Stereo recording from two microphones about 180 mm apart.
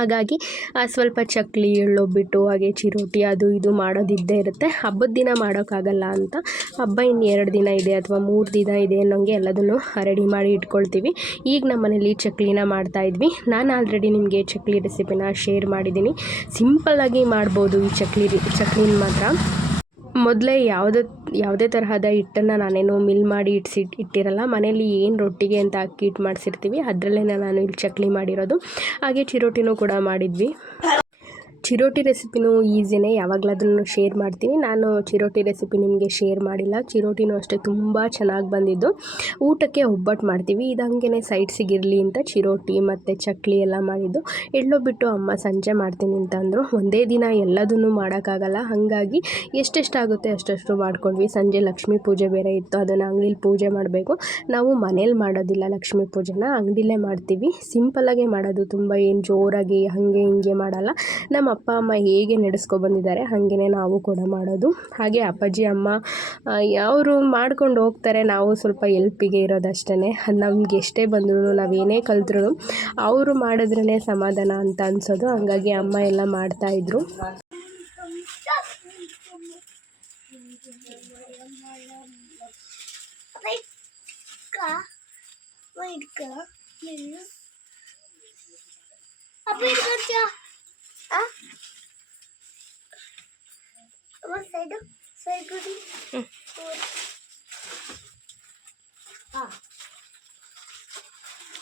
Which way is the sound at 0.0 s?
15° right (ahead or behind).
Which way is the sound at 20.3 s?
15° right (ahead or behind).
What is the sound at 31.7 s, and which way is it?
A woman's voice, 15° right (ahead or behind).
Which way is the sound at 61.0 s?
20° right (ahead or behind).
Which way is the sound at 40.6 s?
15° right (ahead or behind).